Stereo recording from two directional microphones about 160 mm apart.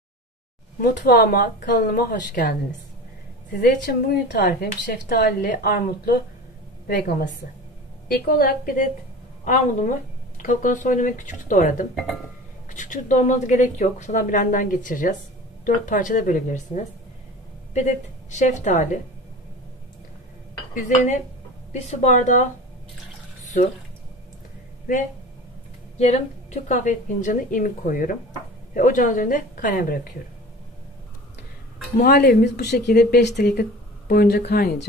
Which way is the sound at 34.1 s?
80° left.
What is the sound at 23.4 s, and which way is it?
Drip, 50° left (ahead or behind).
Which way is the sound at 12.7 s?
50° left (ahead or behind).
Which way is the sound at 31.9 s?
70° left (ahead or behind).